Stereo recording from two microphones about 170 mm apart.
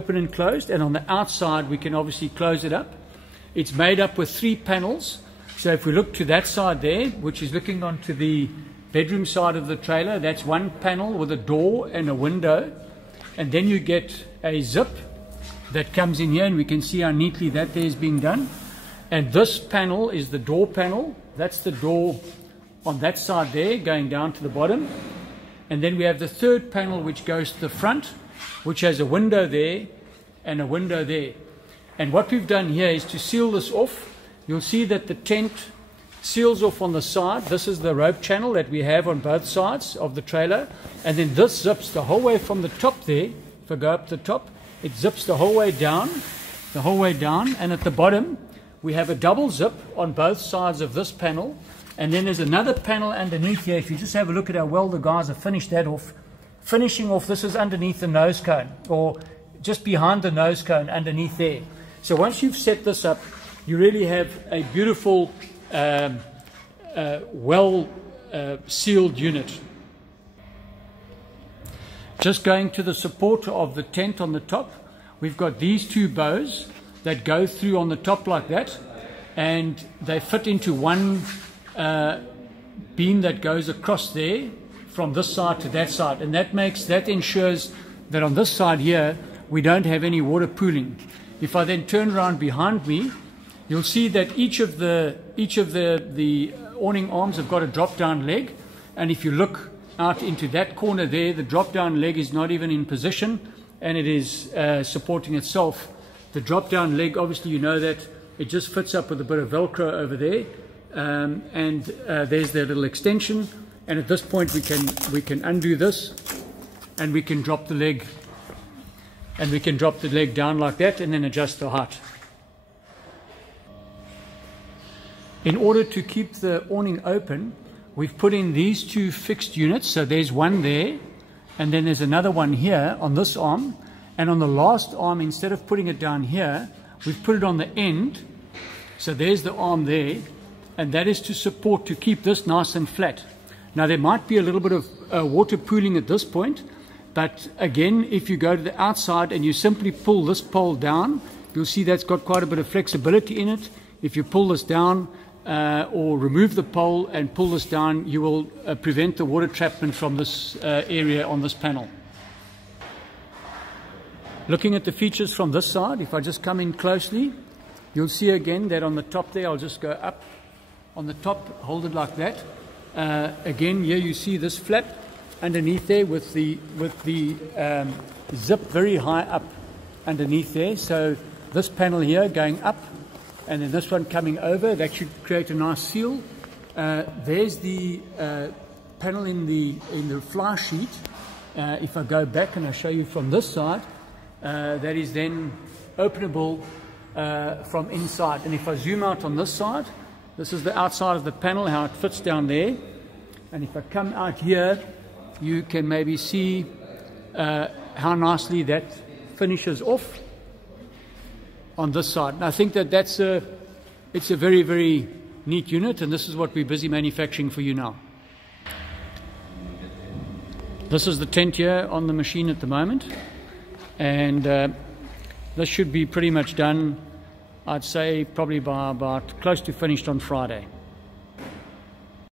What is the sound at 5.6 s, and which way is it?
A man's voice, 15° right (ahead or behind).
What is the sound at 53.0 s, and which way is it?
A man's voice, 10° right (ahead or behind).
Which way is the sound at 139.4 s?
Centre (ahead or behind).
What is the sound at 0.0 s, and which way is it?
A man's voice, 10° right (ahead or behind).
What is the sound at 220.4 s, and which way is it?
A man's voice, 5° right (ahead or behind).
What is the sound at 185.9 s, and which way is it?
A man's voice, 10° right (ahead or behind).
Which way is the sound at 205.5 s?
5° right (ahead or behind).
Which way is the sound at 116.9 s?
Centre (ahead or behind).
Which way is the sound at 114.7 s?
15° right (ahead or behind).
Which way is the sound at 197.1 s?
15° right (ahead or behind).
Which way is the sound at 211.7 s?
Centre (ahead or behind).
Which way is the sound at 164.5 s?
10° right (ahead or behind).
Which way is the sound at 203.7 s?
15° right (ahead or behind).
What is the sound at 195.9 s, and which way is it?
A man's voice, 10° left (ahead or behind).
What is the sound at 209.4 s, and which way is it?
A man's voice, 10° left (ahead or behind).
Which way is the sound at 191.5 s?
25° right (ahead or behind).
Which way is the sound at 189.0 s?
25° right (ahead or behind).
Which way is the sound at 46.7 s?
Centre (ahead or behind).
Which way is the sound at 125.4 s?
5° right (ahead or behind).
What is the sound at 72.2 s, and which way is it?
A man's voice, 5° right (ahead or behind).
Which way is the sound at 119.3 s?
Centre (ahead or behind).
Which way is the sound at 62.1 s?
15° right (ahead or behind).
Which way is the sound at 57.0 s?
10° right (ahead or behind).